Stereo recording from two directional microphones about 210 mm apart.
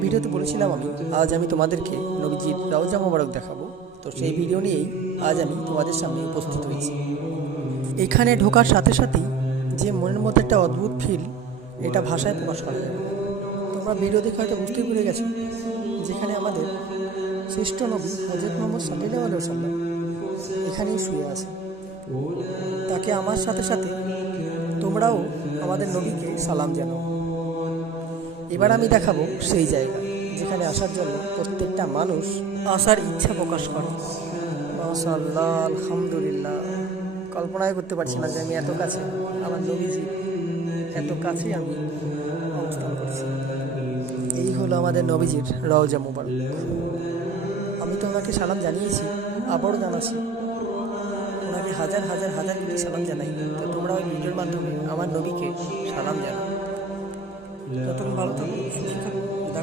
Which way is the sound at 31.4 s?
25° right (ahead or behind).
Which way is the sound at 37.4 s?
10° right (ahead or behind).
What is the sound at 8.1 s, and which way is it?
A man's voice, 45° right (ahead or behind).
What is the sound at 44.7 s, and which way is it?
Speech, 40° right (ahead or behind).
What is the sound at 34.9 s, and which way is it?
A man's voice, 15° right (ahead or behind).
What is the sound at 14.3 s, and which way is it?
A man's voice, 35° right (ahead or behind).